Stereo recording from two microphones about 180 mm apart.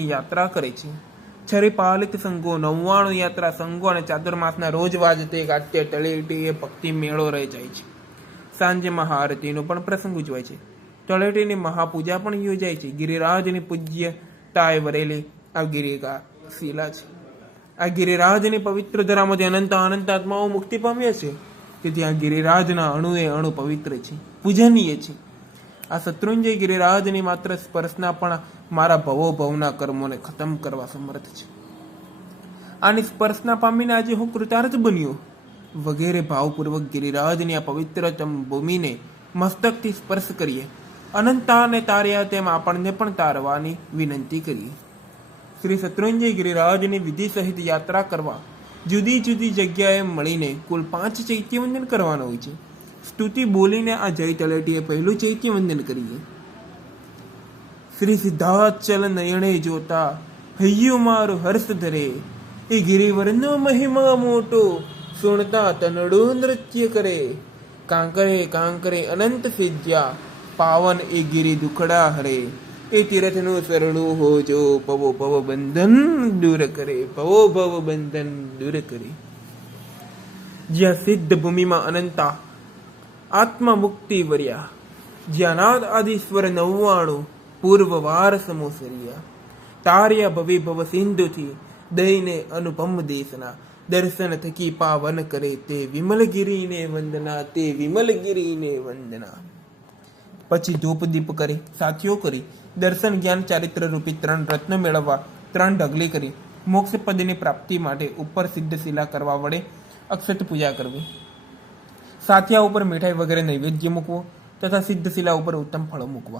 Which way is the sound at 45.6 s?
20° right (ahead or behind).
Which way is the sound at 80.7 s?
10° right (ahead or behind).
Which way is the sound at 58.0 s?
20° right (ahead or behind).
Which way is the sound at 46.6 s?
20° right (ahead or behind).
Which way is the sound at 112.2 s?
20° right (ahead or behind).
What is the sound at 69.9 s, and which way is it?
Speech, 25° right (ahead or behind).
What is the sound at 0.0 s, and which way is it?
Speech, 15° right (ahead or behind).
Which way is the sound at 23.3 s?
15° right (ahead or behind).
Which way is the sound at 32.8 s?
20° right (ahead or behind).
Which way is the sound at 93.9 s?
15° right (ahead or behind).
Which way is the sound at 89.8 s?
10° right (ahead or behind).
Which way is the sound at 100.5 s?
20° right (ahead or behind).